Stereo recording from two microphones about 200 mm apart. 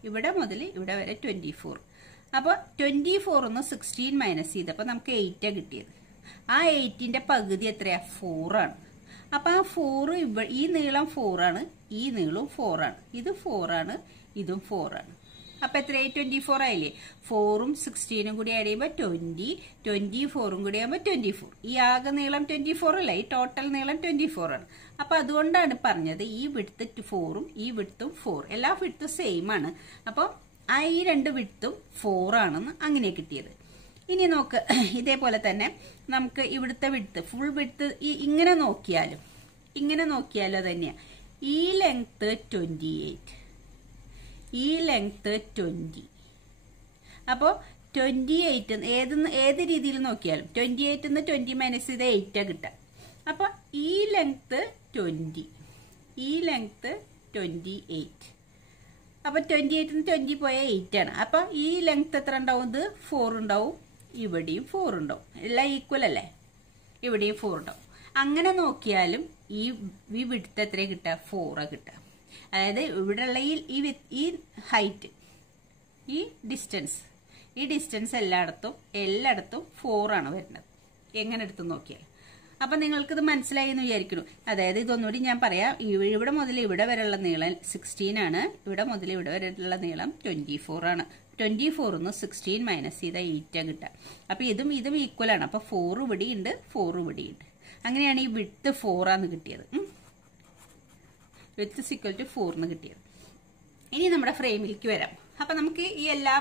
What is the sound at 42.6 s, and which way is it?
A woman's voice, 65° right (ahead or behind).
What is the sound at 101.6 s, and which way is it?
A woman's voice, 60° right (ahead or behind).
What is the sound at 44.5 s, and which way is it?
A woman's voice, 65° right (ahead or behind).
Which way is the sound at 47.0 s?
60° right (ahead or behind).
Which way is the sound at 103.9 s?
60° right (ahead or behind).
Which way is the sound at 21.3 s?
60° right (ahead or behind).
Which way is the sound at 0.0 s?
60° right (ahead or behind).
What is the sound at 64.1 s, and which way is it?
Speech, 60° right (ahead or behind).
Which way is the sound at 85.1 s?
60° right (ahead or behind).